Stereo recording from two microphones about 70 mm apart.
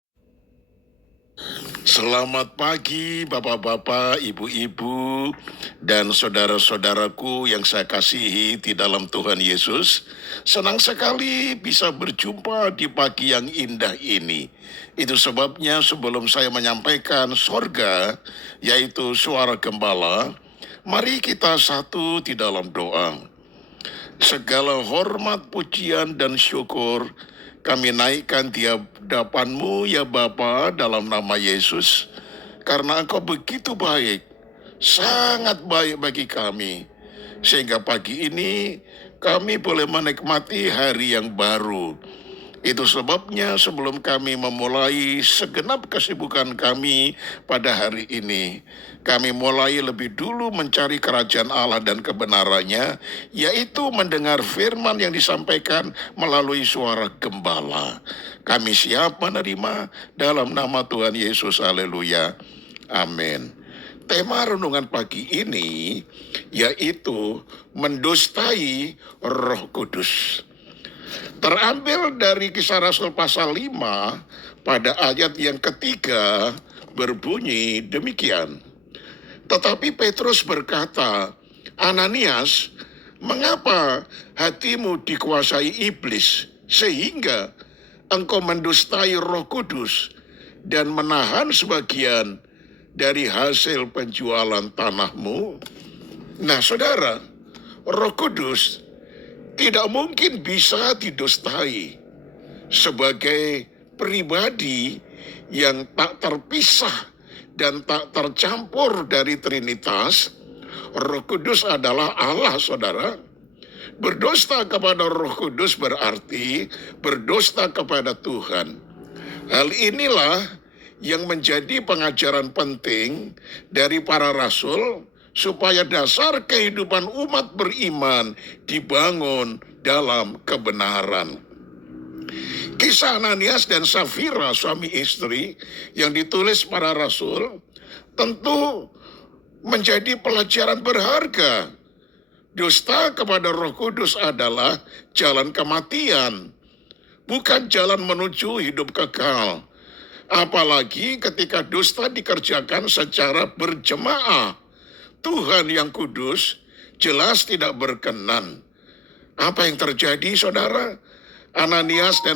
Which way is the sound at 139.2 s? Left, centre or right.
Centre.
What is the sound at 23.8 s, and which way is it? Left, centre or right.
Speech, centre.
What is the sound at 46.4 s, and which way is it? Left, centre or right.
A man's voice, centre.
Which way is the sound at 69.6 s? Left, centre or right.
Centre.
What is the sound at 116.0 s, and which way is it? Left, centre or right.
A man's voice, centre.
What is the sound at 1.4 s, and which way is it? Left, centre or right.
Speech, centre.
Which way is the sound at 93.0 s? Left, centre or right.
Left.